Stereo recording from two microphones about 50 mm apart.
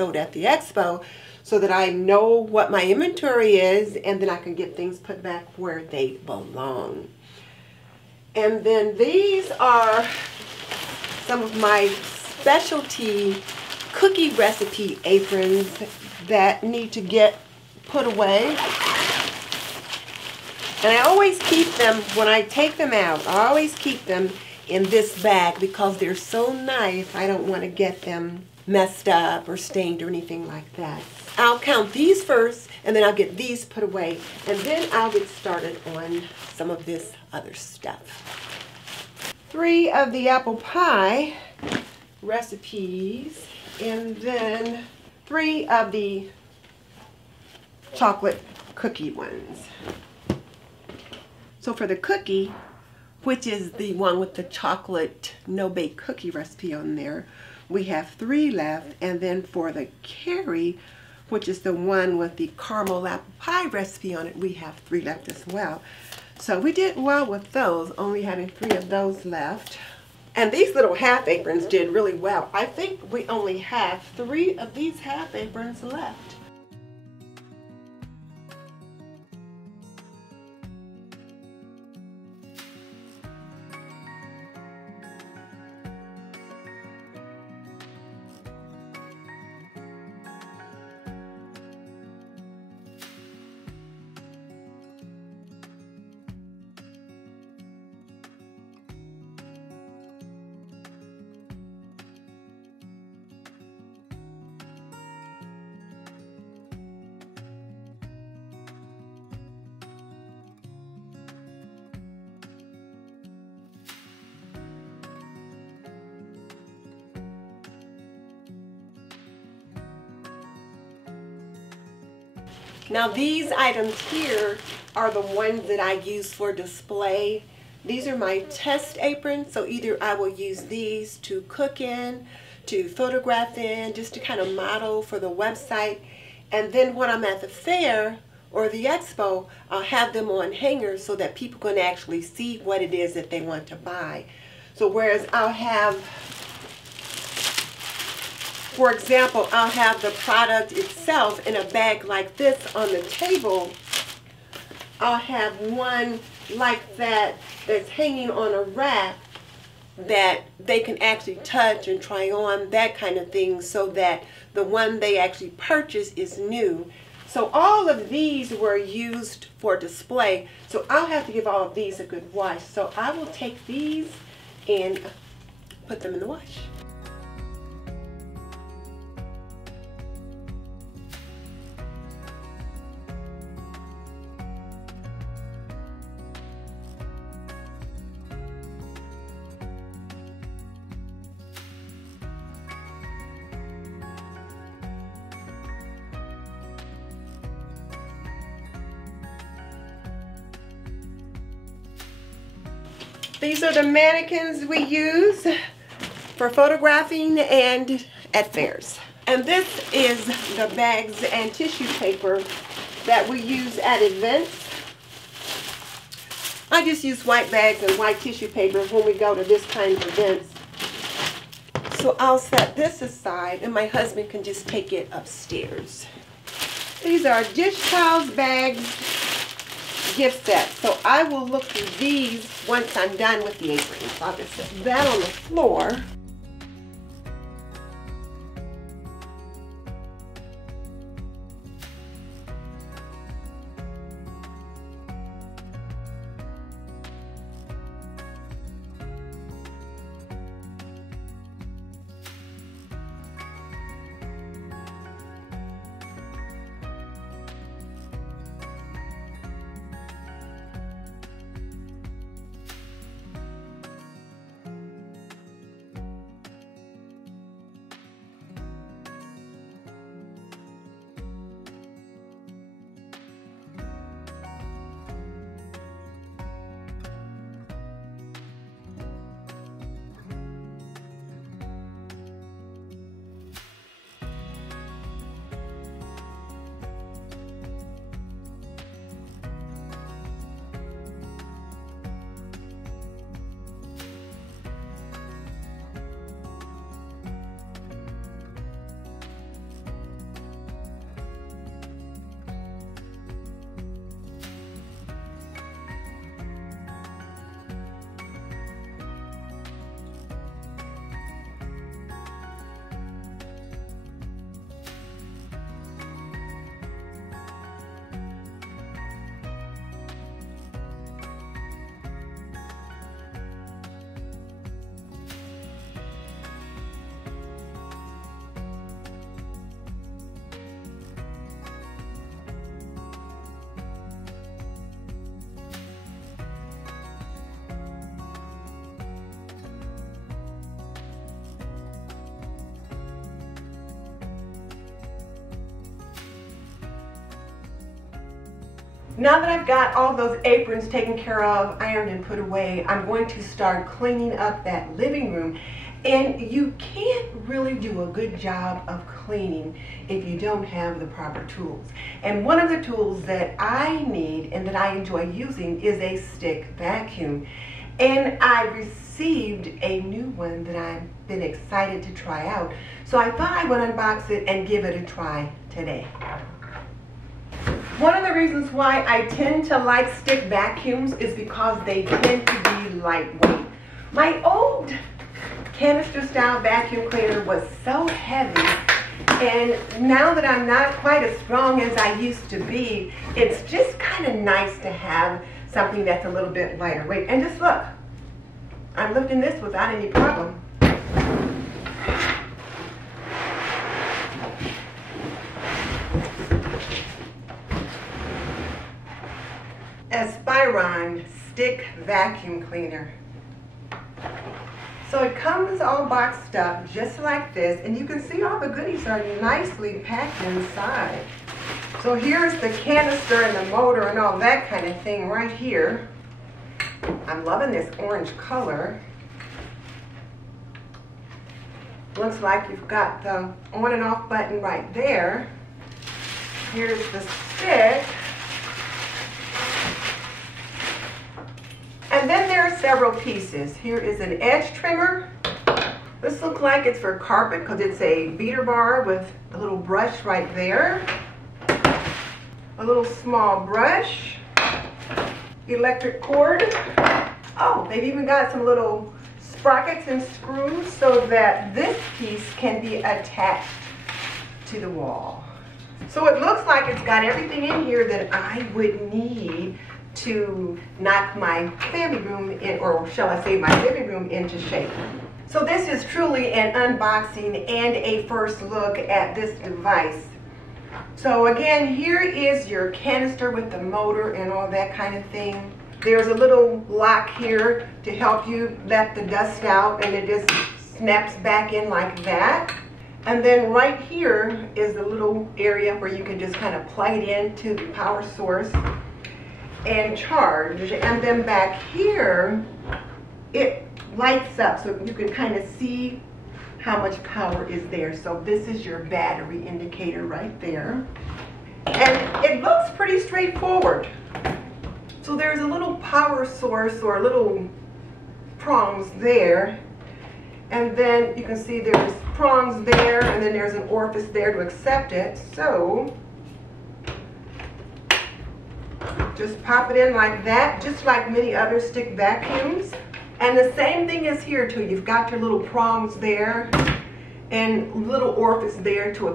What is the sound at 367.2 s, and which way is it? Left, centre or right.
A woman's voice, centre.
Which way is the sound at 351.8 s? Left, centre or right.
Centre.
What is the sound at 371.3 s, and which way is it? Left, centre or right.
A woman's voice, right.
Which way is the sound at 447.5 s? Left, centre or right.
Centre.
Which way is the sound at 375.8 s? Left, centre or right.
Centre.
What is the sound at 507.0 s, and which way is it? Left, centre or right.
Speech, right.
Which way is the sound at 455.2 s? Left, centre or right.
Right.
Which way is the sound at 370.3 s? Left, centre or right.
Centre.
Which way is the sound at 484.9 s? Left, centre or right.
Right.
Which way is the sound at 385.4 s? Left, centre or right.
Right.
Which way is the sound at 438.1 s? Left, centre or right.
Right.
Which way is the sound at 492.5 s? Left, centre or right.
Right.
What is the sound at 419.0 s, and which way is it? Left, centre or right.
A woman's voice, right.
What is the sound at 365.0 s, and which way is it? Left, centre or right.
A woman's voice, centre.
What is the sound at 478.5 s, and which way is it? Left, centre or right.
A woman's voice, right.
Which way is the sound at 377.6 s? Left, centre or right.
Right.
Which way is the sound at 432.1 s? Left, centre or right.
Right.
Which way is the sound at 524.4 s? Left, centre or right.
Centre.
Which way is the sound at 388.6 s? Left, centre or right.
Right.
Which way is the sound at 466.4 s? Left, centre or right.
Centre.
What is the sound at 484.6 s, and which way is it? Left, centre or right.
A woman's voice, right.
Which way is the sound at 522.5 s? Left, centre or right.
Centre.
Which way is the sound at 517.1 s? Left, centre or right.
Right.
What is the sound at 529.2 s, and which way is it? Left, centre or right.
Speech, right.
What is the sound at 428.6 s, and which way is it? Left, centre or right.
A woman's voice, right.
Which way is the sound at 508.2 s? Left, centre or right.
Right.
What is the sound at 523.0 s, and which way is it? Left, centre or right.
A woman's voice, right.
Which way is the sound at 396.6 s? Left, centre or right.
Right.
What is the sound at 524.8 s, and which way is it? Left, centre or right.
Speech, right.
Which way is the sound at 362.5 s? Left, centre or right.
Right.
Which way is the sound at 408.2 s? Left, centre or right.
Right.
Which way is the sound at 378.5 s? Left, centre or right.
Right.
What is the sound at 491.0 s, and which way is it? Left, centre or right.
A woman's voice, right.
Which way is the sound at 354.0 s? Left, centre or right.
Centre.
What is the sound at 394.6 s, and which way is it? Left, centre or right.
A woman's voice, right.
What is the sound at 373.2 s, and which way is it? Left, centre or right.
A woman's voice, right.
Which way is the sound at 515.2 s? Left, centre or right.
Right.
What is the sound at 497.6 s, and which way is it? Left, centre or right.
Speech, right.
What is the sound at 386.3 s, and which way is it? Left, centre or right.
Speech, right.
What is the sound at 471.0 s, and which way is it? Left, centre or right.
A woman's voice, right.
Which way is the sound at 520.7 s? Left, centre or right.
Right.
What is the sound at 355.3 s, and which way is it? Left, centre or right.
Speech, centre.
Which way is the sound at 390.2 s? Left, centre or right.
Right.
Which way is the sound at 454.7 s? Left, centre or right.
Right.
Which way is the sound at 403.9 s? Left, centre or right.
Right.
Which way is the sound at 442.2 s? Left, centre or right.
Right.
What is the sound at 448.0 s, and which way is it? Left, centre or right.
A woman's voice, right.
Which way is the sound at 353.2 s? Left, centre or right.
Right.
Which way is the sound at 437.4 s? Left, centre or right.
Centre.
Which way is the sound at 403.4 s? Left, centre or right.
Centre.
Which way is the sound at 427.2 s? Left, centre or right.
Right.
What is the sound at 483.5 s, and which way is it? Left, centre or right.
A woman's voice, centre.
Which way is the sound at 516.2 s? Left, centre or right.
Right.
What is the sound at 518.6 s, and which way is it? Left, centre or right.
Speech, right.